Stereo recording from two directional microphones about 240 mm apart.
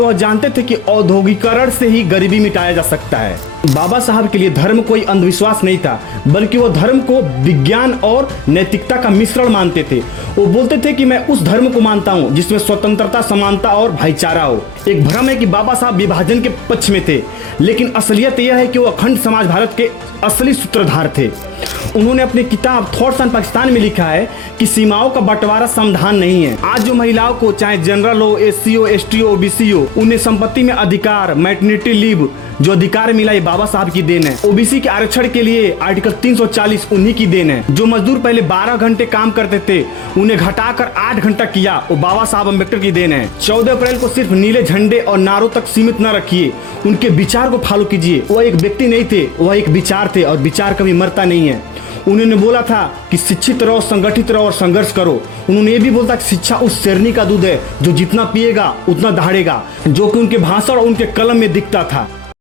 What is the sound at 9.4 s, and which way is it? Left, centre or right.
Speech, left.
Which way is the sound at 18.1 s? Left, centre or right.
Left.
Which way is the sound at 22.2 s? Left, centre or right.
Left.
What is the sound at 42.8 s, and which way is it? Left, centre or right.
Speech, left.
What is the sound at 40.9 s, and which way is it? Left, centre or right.
A woman's voice, left.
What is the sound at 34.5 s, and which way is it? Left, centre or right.
A man's voice, left.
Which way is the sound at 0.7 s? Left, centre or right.
Left.